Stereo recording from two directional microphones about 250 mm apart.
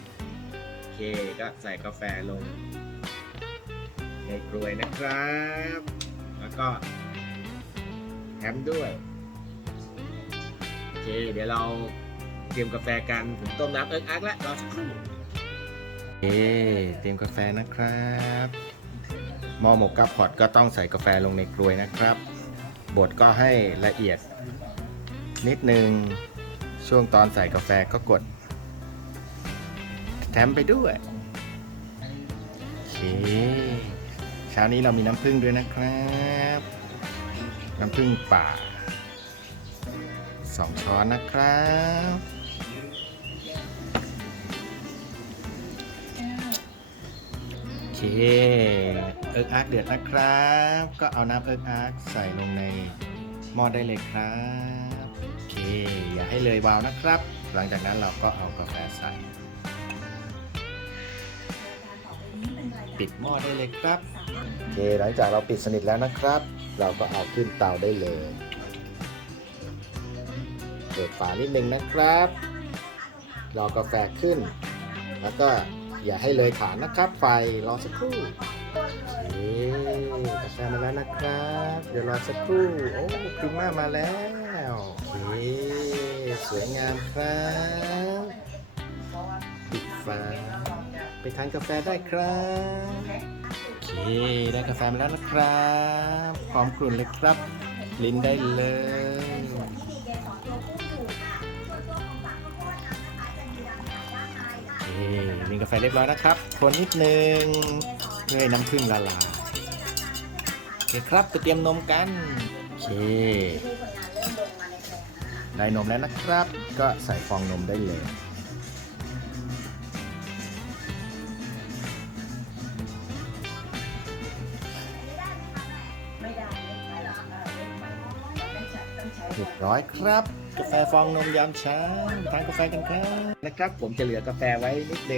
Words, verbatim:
โอเคก็ใส่กาแฟลงในกลวยนะครับแล้วก็แฮมด้วยโอเคเดี๋ยวเราเตรียมกาแฟกันผมต้มน้ำเอิ๊กอักแล้วรอสักครู่เอ๊เตรียมกาแฟนะครับหม้อหมกกะพอดก็ต้องใส่กาแฟลงในกลวยนะครับบดก็ให้ละเอียดนิดนึงช่วงตอนใส่กาแฟก็กดแถมไปด้วยโอเคเช้านี้เรามีน้ำผึ้งด้วยนะครับน้ำผึ้งป่าสองช้อนนะครับโอเคเอิ๊กอักเดือดนะครับก็เอาน้ำเอิ๊กอักใส่ลงในหม้อได้เลยครับโอเคอย่าให้เลยวาล์วนะครับหลังจากนั้นเราก็เอากาแฟใส่ปิดหม้อได้เลยครับโอเคหลังจากเราปิดสนิทแล้วนะครับเราก็เอาขึ้นเตาได้เลยเปิดฝานิดนึงนะครับรอกาแฟขึ้นแล้วก็อย่าให้เลยฐานนะครับไฟรอสักครู่โอเคกาแฟมาแล้วนะครับเดี๋ยวรอสักครู่โอ้ครีมม่ามาแล้วโอเคสวยงามครับปิดฝาไปทานกาแฟได้ครับโอเคได้กาแฟมาแล้วนะครับพร้อมกลุ่นเลยครับลิ้นได้เลยโอเคมีกาแฟเรียบร้อยนะครับคนนิดนึงเพื่อให้น้ำผึ้งละลายโอเคครับไปเตรียมนมกันโอเคได้นมแล้วนะครับก็ใส่ฟองนมได้เลยเรียบร้อยครับกาแฟฟองนมยามเช้าทานกาแฟกันครับนะครับผมจะเหลือกาแฟไว้นิดนึง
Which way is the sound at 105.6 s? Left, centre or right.
Right.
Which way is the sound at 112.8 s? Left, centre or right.
Right.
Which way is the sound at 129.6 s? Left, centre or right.
Centre.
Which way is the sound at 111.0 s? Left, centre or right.
Right.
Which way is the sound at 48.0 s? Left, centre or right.
Right.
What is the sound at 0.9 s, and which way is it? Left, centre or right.
Speech, centre.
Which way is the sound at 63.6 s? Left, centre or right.
Right.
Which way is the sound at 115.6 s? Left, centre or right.
Centre.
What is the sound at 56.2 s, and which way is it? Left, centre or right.
Speech, right.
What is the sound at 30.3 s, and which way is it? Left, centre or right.
Speech, right.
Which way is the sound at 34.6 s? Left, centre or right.
Right.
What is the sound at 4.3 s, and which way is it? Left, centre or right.
Speech, centre.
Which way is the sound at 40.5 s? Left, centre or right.
Right.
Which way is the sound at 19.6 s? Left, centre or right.
Right.